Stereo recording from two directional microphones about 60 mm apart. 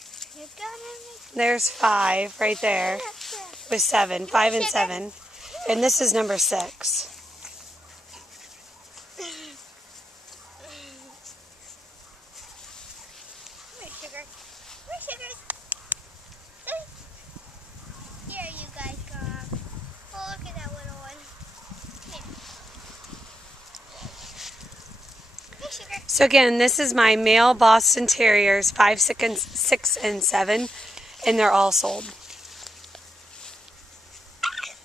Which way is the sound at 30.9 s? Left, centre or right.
Centre.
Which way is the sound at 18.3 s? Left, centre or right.
Right.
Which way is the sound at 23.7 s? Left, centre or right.
Centre.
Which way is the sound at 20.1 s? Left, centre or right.
Centre.